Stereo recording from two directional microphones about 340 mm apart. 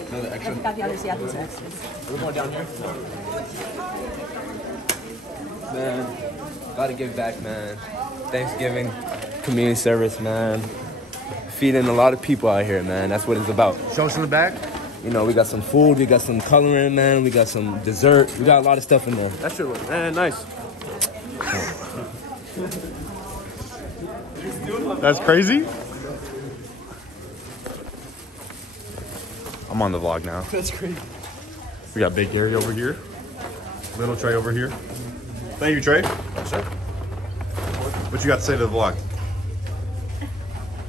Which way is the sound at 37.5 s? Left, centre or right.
Centre.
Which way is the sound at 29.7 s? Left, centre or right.
Centre.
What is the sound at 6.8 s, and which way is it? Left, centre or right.
A man's voice, centre.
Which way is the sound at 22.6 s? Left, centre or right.
Centre.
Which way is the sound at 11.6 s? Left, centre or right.
Centre.